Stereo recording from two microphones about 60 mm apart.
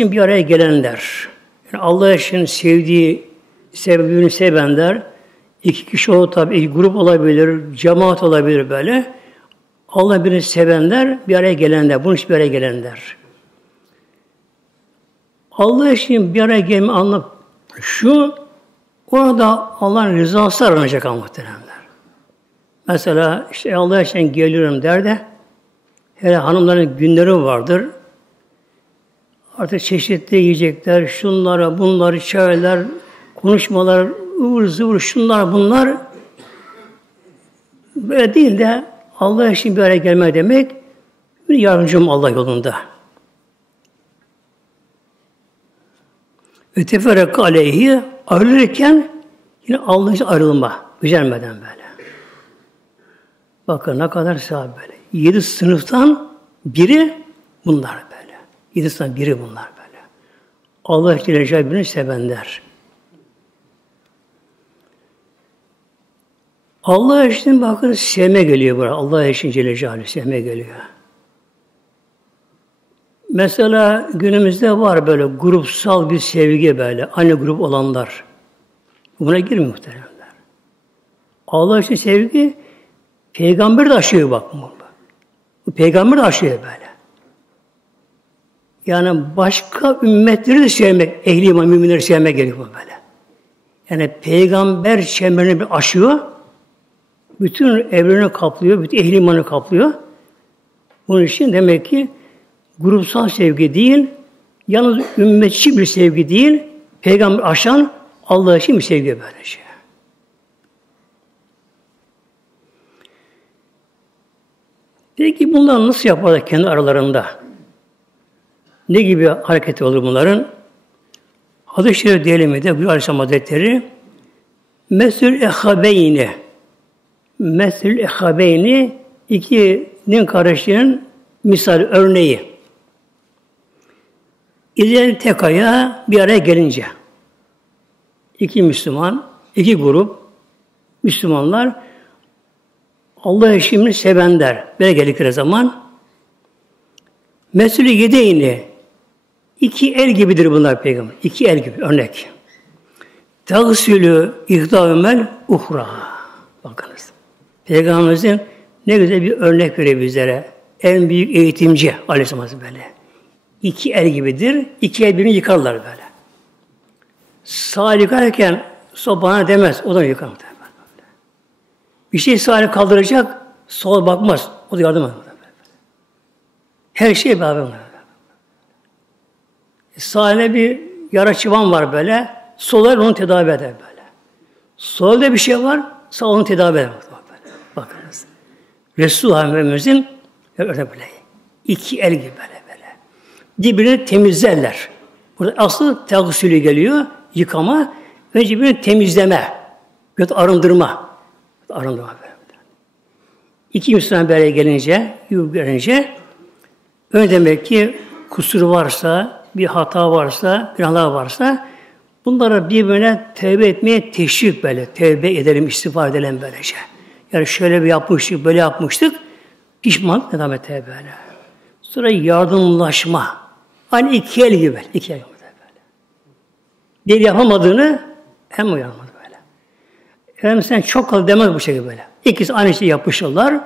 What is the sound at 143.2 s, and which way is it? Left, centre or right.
A man's voice, left.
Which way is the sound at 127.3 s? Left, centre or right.
Centre.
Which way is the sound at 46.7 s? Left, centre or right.
Centre.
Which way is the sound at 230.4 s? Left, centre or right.
Centre.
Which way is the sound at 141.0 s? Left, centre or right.
Left.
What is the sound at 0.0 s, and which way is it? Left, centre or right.
A man's voice, centre.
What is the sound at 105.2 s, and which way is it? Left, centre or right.
A man's voice, centre.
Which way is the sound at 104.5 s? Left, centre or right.
Centre.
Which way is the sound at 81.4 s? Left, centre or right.
Left.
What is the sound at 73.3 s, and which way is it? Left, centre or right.
A man's voice, centre.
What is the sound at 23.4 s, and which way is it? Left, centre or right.
A woman's voice, centre.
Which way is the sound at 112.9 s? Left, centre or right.
Centre.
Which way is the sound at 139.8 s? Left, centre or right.
Centre.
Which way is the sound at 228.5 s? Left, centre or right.
Centre.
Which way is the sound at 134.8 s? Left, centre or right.
Centre.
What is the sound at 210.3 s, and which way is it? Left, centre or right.
A man's voice, centre.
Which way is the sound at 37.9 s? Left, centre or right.
Centre.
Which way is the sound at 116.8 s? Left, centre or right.
Centre.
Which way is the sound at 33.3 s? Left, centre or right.
Centre.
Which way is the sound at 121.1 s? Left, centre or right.
Centre.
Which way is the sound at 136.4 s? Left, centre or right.
Centre.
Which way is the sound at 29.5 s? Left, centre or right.
Centre.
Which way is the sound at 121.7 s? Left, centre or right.
Centre.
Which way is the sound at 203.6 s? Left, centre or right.
Centre.